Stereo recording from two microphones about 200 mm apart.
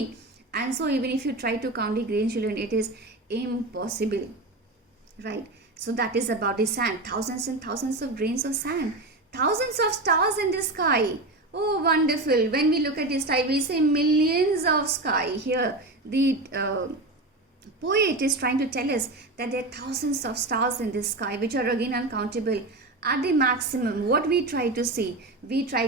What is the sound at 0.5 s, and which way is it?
A woman's voice, 55° right (ahead or behind).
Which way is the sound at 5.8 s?
55° right (ahead or behind).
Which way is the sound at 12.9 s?
50° right (ahead or behind).